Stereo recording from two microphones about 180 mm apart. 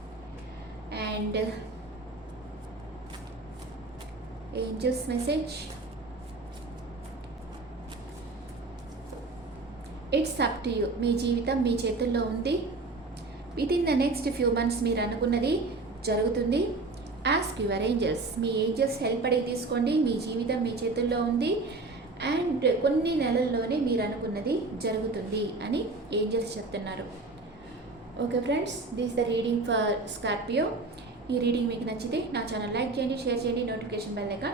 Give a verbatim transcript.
and uh, angel's message. It's up to you. మీ జీవితం మీ చేతుల్లో ఉంది. With in the next few months మీరు అనుకున్నది జరుగుతుంది. Ask your angels. Me angels help అడిగి తీసుకోండి. మీ జీవితం మీ చేతుల్లో ఉంది అండ్ కొన్ని నెలల్లోనే మీరు అనుకున్నది జరుగుతుంది అని ఏంజల్స్ చెప్తున్నారు. Okay friends, this the reading for Scorpio. ఈ రీడింగ్ మీకు నచ్చితే నా ఛానల్ లైక్ చేయండి, షేర్ చేయండి, నోటిఫికేషన్ బెల్ ఐకాన్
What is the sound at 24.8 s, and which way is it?
A woman's voice, 65° right (ahead or behind).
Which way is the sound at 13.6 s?
60° right (ahead or behind).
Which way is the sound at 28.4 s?
80° right.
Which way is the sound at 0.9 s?
65° right (ahead or behind).